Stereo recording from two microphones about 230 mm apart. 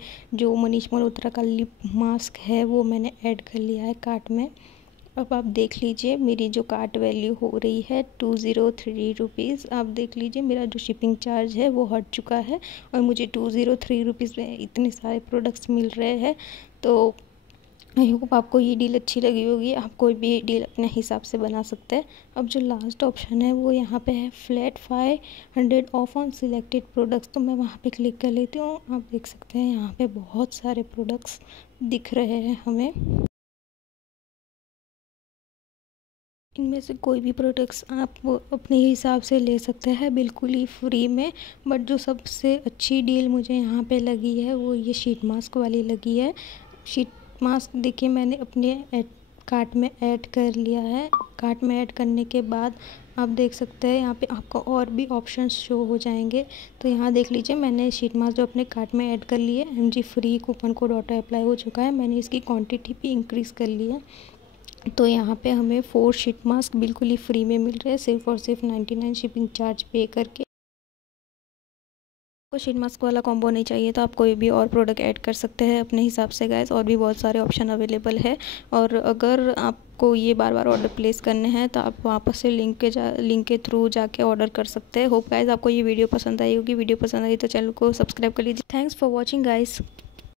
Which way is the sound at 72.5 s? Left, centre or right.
Left.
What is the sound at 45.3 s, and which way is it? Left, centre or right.
A woman's voice, left.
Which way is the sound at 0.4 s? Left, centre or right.
Left.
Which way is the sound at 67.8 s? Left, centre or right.
Left.